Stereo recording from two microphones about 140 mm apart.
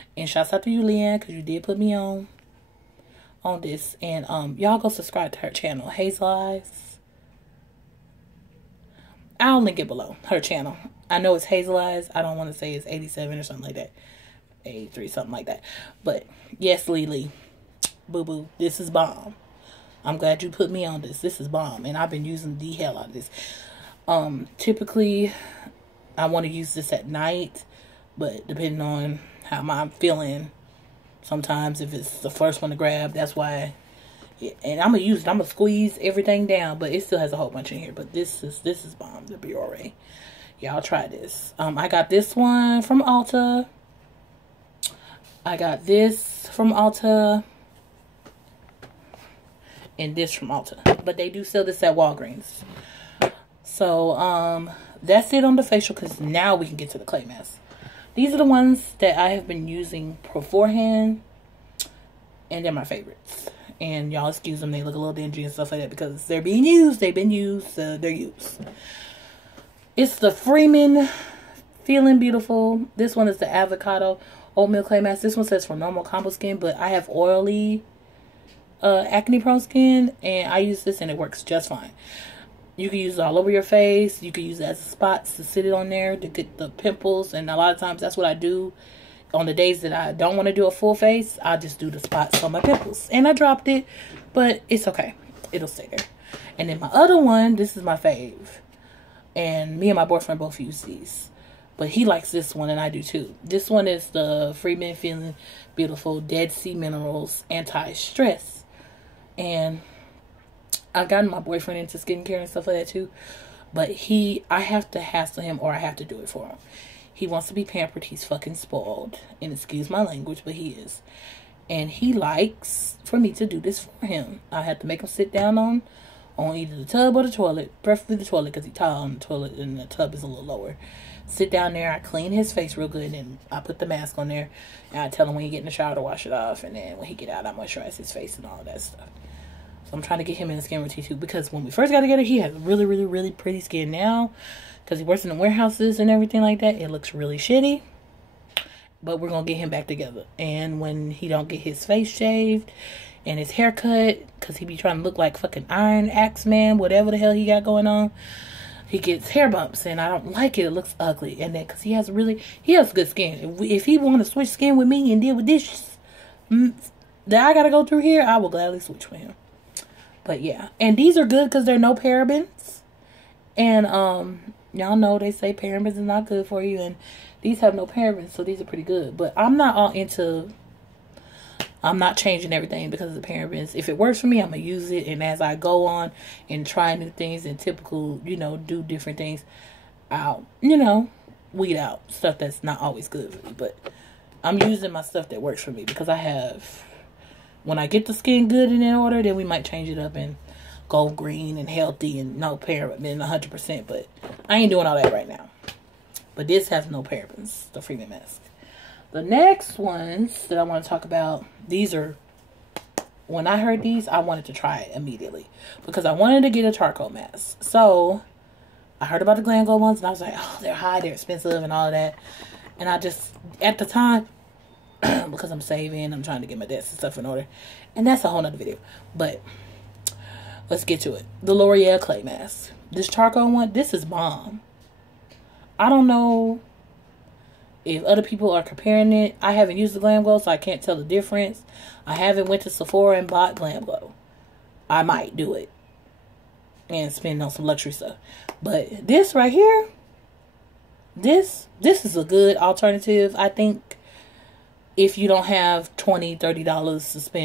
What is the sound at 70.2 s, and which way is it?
Speech, 10° right (ahead or behind).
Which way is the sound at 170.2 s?
15° right (ahead or behind).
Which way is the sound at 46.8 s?
15° right (ahead or behind).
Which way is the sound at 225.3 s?
15° right (ahead or behind).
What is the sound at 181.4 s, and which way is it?
A woman's voice, 15° right (ahead or behind).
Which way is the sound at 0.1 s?
15° right (ahead or behind).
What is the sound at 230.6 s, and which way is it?
Speech, 15° right (ahead or behind).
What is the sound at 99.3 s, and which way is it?
Speech, 15° right (ahead or behind).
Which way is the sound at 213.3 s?
15° right (ahead or behind).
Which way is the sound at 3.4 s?
15° right (ahead or behind).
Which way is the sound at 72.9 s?
15° right (ahead or behind).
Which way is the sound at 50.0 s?
10° right (ahead or behind).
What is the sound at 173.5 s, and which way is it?
A woman's voice, 15° right (ahead or behind).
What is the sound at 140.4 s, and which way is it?
Speech, 15° right (ahead or behind).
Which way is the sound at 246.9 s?
15° right (ahead or behind).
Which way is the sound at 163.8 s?
15° right (ahead or behind).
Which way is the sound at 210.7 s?
15° right (ahead or behind).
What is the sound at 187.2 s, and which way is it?
Speech, 10° right (ahead or behind).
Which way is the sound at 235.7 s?
15° right (ahead or behind).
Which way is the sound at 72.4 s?
35° right (ahead or behind).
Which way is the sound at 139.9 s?
15° right (ahead or behind).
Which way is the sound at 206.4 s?
15° right (ahead or behind).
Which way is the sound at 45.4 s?
10° right (ahead or behind).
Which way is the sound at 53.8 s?
15° right (ahead or behind).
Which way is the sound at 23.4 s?
15° right (ahead or behind).